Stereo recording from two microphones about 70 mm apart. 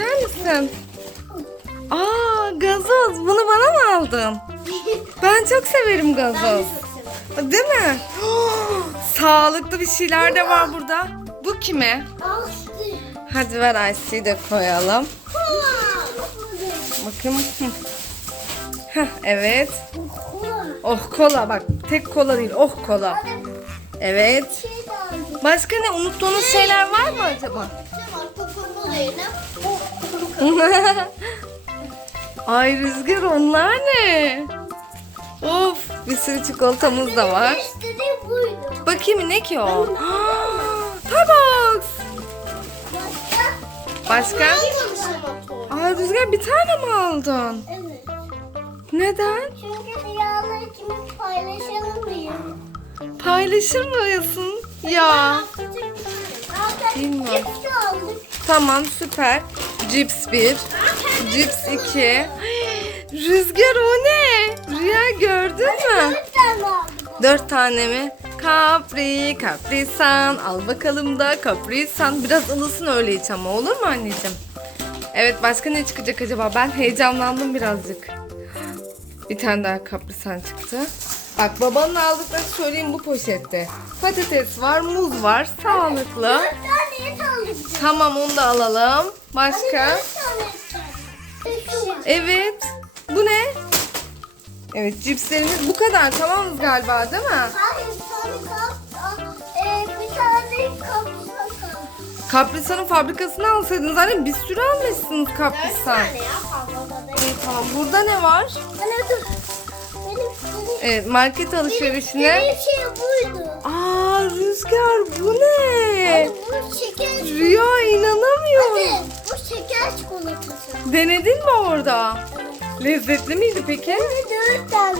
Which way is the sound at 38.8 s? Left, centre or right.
Centre.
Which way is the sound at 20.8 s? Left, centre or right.
Centre.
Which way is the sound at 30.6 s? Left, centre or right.
Left.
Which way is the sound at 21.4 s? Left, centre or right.
Left.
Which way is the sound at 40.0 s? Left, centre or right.
Left.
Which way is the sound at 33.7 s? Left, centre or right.
Centre.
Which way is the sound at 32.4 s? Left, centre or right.
Left.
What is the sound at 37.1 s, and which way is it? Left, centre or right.
A woman's voice, centre.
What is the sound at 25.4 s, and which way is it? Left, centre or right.
A woman's voice, centre.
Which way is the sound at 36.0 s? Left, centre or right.
Left.